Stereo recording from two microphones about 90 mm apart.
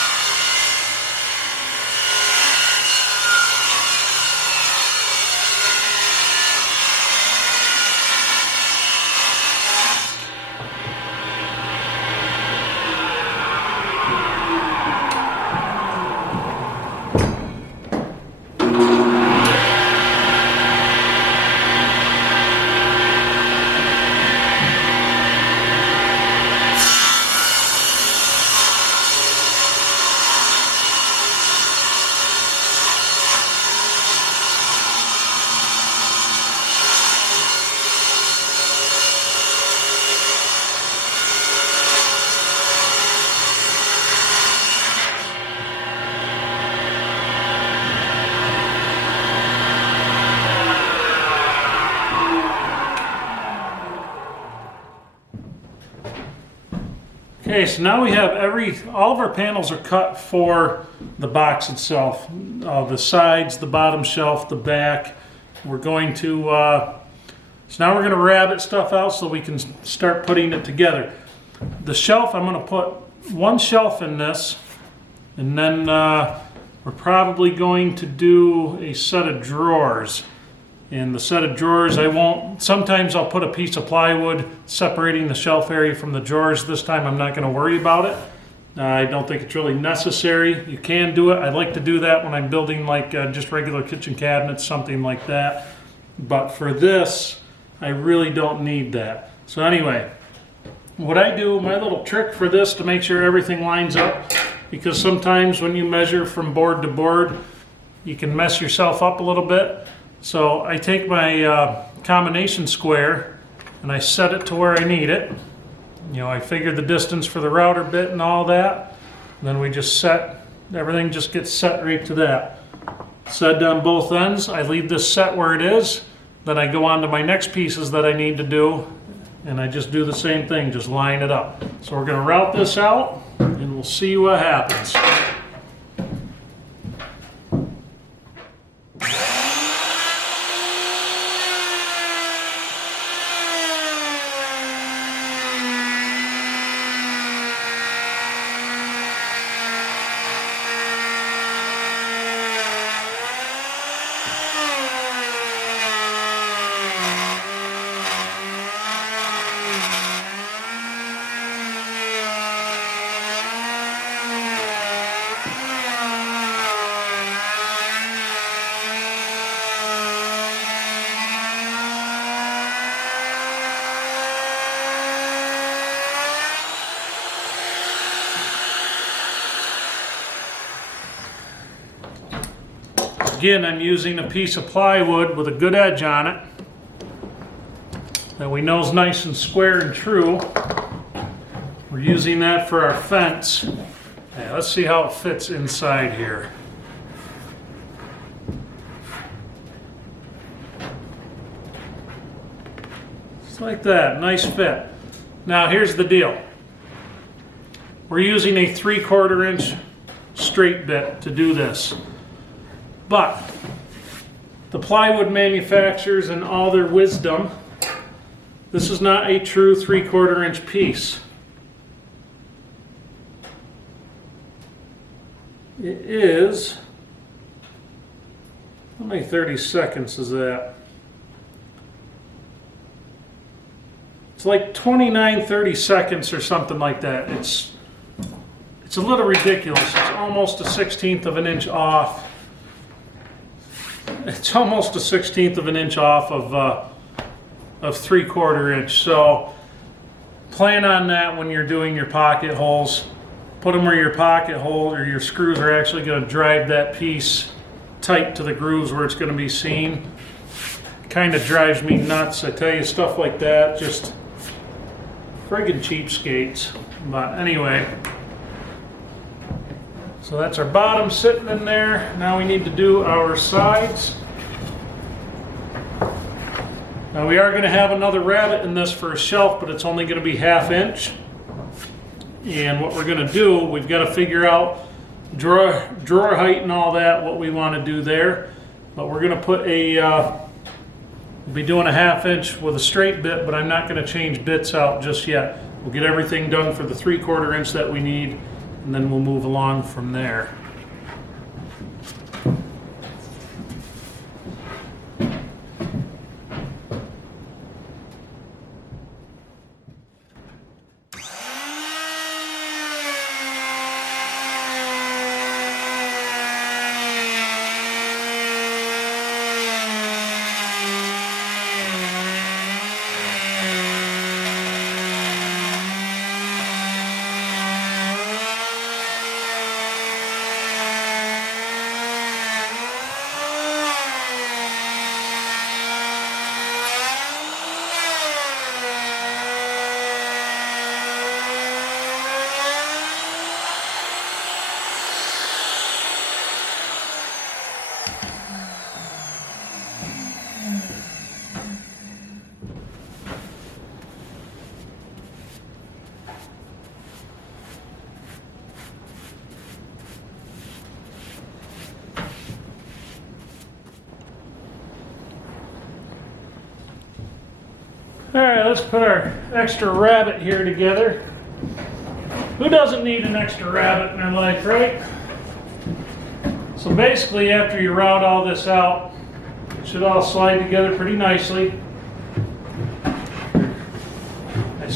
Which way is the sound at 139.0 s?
15° left (ahead or behind).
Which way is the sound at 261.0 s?
5° left (ahead or behind).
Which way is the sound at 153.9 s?
10° left (ahead or behind).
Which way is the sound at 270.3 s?
20° left (ahead or behind).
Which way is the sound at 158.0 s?
15° left (ahead or behind).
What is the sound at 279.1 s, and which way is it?
A man's voice, 10° left (ahead or behind).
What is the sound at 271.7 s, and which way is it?
Speech, 20° left (ahead or behind).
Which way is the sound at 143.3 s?
15° left (ahead or behind).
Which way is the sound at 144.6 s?
10° left (ahead or behind).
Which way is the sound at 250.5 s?
15° left (ahead or behind).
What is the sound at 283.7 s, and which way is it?
A man's voice, centre (ahead or behind).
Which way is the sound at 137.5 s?
25° left (ahead or behind).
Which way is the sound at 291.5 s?
10° left (ahead or behind).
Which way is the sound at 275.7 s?
20° left (ahead or behind).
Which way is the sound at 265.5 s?
20° left (ahead or behind).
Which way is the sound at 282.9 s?
20° right (ahead or behind).